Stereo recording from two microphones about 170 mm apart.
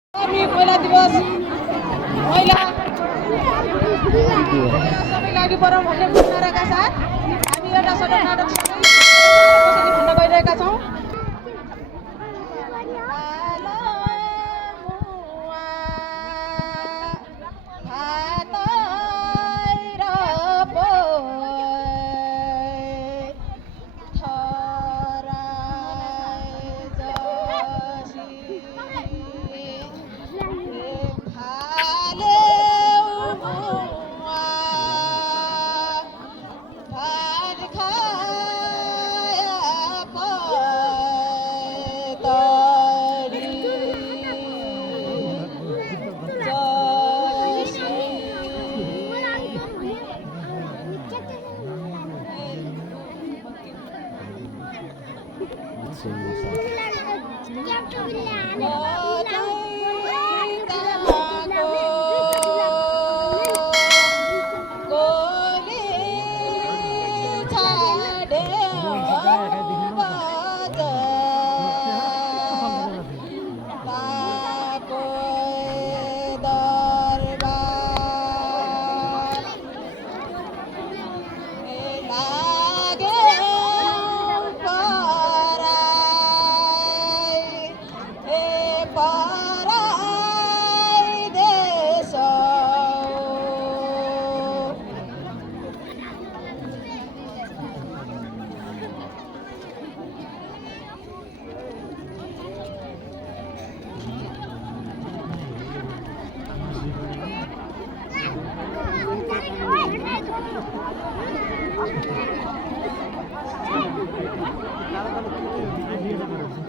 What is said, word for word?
पहिला दिवस महिला सबैको लागि परम भन्ने नाराका साथ हामी एउटा सडक नाटक कसरी भन्न गइरहेका छौं।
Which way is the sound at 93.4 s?
20° left (ahead or behind).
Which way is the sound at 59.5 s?
25° left (ahead or behind).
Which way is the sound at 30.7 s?
15° left (ahead or behind).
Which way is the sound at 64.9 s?
25° left (ahead or behind).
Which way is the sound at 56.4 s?
70° left (ahead or behind).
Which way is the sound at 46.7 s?
20° left (ahead or behind).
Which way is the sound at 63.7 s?
Centre (ahead or behind).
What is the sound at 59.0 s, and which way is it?
Music, 25° left (ahead or behind).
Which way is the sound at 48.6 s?
20° left (ahead or behind).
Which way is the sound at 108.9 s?
55° left (ahead or behind).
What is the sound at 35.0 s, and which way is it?
Music, 45° left (ahead or behind).